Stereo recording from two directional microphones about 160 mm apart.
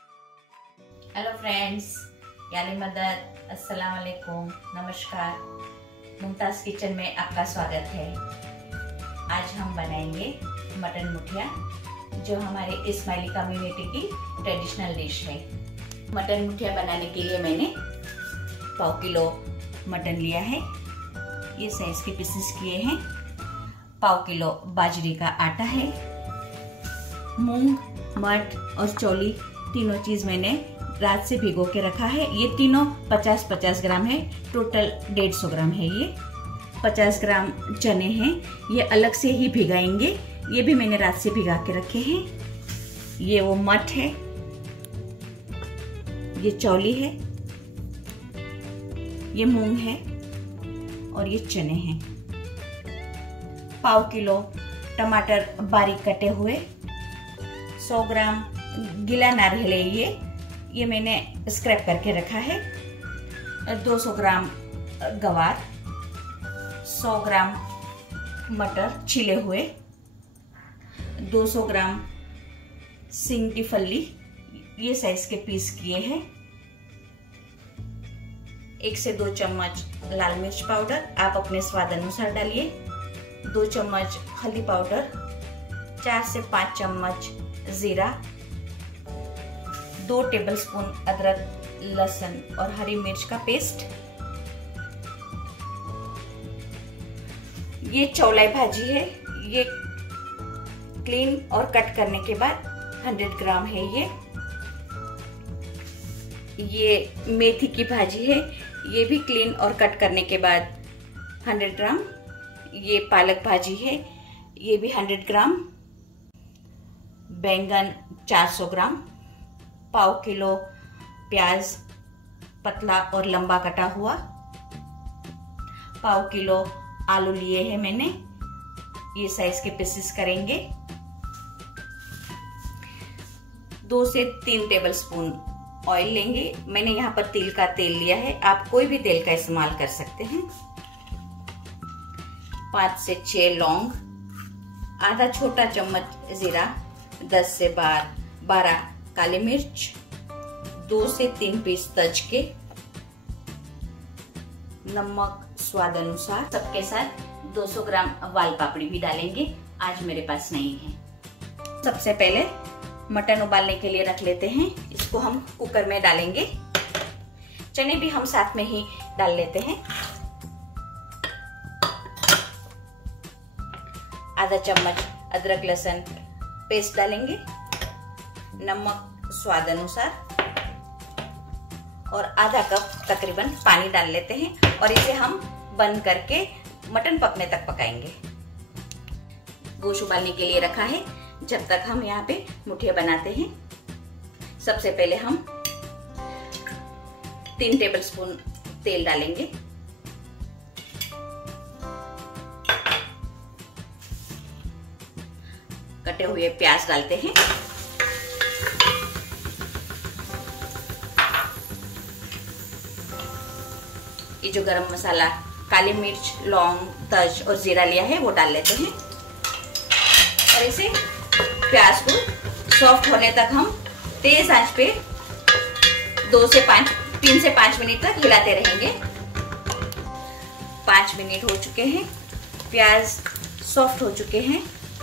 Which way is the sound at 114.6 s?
50° left (ahead or behind).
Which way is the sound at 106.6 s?
75° left (ahead or behind).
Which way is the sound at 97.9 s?
70° left (ahead or behind).